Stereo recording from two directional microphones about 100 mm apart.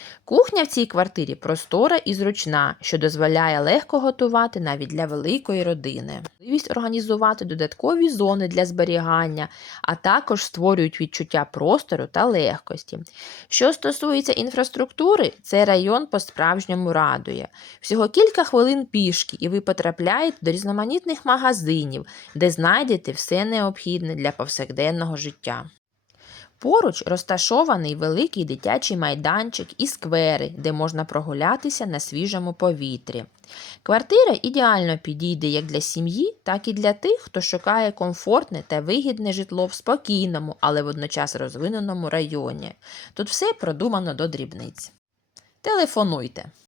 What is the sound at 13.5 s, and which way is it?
A woman's voice, 15° left (ahead or behind).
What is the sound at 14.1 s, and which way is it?
Speech, 35° left (ahead or behind).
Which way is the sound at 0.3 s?
30° left (ahead or behind).